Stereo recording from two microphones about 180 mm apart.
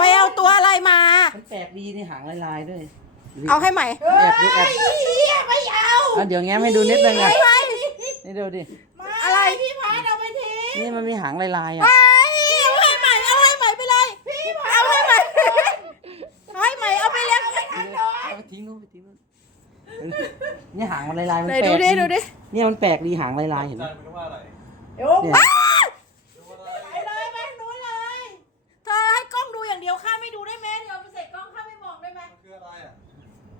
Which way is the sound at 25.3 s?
15° left (ahead or behind).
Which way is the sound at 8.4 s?
20° right (ahead or behind).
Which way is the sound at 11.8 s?
15° left (ahead or behind).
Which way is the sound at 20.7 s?
15° right (ahead or behind).